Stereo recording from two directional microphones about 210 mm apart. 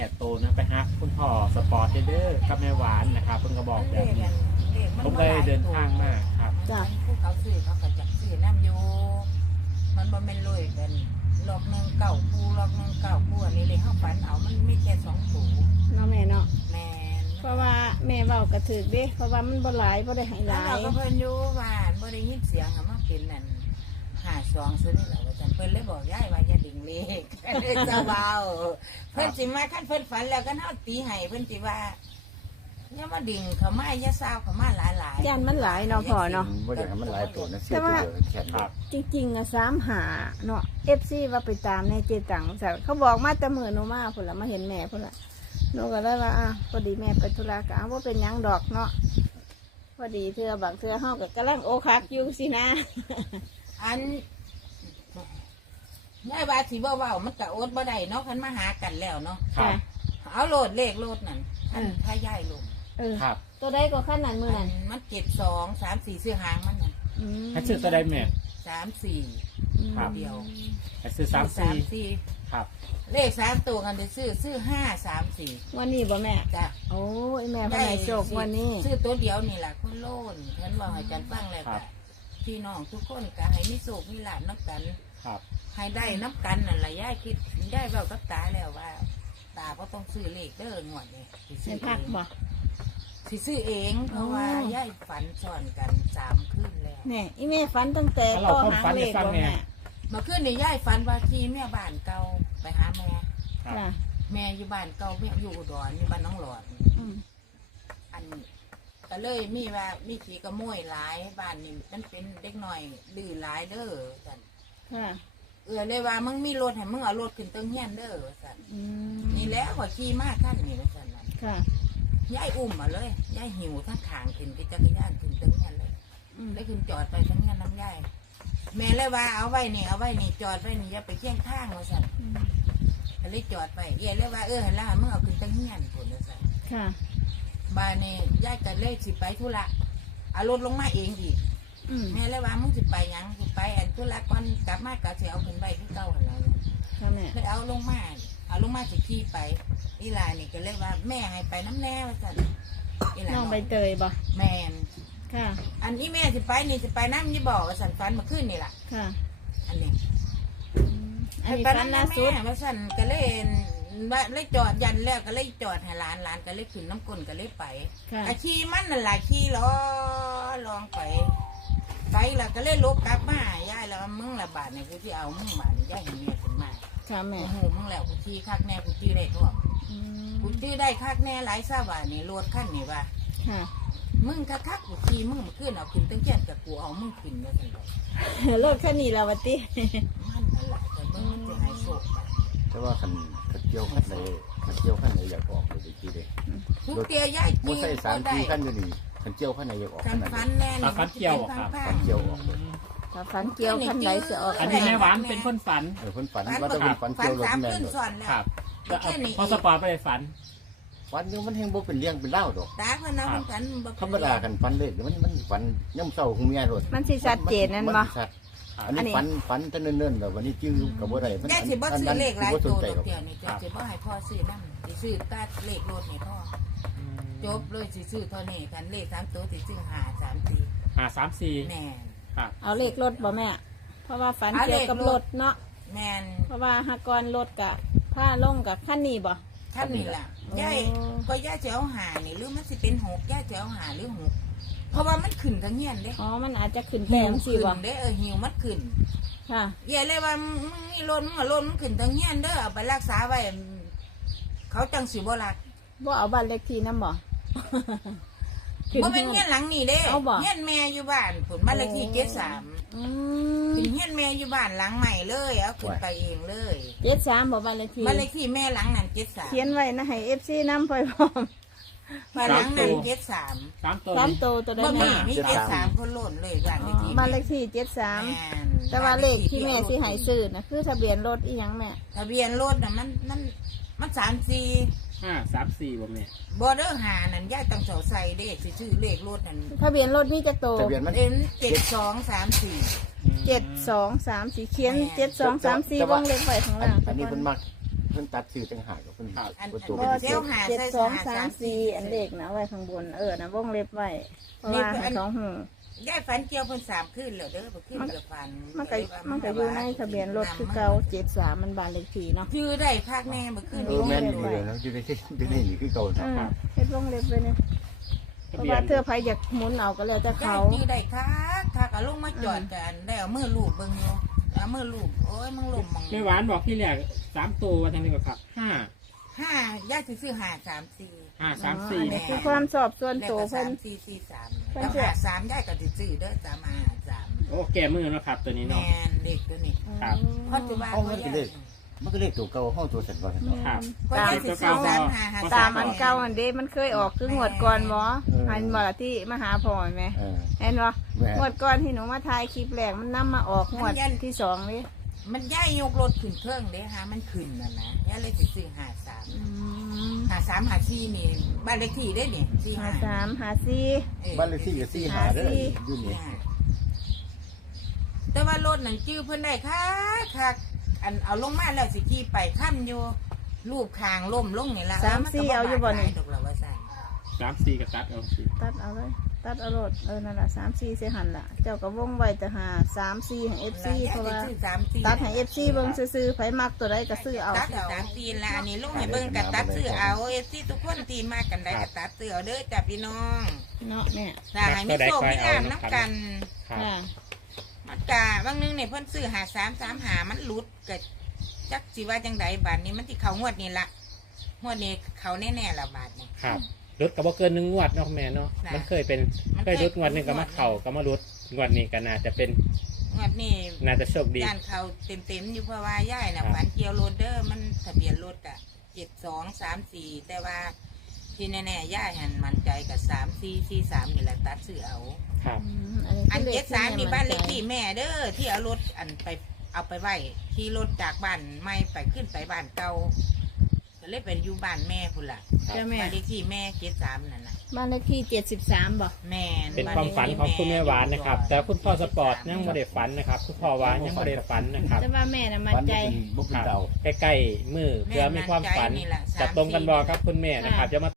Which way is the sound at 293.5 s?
15° left (ahead or behind).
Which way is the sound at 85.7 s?
15° left (ahead or behind).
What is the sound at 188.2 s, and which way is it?
A woman's voice, 30° left (ahead or behind).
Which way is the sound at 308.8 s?
15° left (ahead or behind).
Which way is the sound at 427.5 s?
Centre (ahead or behind).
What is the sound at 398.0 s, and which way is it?
A woman's voice, centre (ahead or behind).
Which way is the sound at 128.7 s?
15° left (ahead or behind).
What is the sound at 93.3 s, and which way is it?
Speech, 15° left (ahead or behind).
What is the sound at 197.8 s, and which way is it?
Speech, 15° right (ahead or behind).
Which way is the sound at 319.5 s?
25° left (ahead or behind).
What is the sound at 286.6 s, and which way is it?
A woman's voice, 15° left (ahead or behind).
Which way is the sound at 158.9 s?
35° left (ahead or behind).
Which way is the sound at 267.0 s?
25° left (ahead or behind).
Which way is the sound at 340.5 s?
15° left (ahead or behind).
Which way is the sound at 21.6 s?
15° left (ahead or behind).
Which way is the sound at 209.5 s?
30° right (ahead or behind).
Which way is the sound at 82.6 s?
15° left (ahead or behind).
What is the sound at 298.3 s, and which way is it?
Speech, 20° right (ahead or behind).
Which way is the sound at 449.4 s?
40° right (ahead or behind).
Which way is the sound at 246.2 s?
25° left (ahead or behind).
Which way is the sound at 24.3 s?
15° left (ahead or behind).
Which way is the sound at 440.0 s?
30° right (ahead or behind).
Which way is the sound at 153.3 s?
35° left (ahead or behind).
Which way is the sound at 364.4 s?
15° right (ahead or behind).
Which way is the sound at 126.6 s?
15° left (ahead or behind).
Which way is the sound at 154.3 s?
15° left (ahead or behind).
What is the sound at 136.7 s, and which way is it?
Speech, 35° left (ahead or behind).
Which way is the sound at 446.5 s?
35° right (ahead or behind).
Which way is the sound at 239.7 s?
15° left (ahead or behind).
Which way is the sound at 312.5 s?
15° left (ahead or behind).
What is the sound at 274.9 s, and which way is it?
A woman's voice, 15° left (ahead or behind).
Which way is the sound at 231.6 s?
15° left (ahead or behind).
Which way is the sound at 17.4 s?
30° left (ahead or behind).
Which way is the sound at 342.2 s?
20° right (ahead or behind).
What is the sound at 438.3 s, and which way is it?
Speech, 35° left (ahead or behind).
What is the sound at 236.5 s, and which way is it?
Speech, 25° left (ahead or behind).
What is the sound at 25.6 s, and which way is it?
Speech, 15° left (ahead or behind).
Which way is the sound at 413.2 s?
Centre (ahead or behind).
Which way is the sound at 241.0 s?
25° left (ahead or behind).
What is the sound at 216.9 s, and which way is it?
A woman's voice, 5° left (ahead or behind).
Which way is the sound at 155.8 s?
15° left (ahead or behind).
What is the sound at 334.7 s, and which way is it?
Speech, 15° left (ahead or behind).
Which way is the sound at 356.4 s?
15° left (ahead or behind).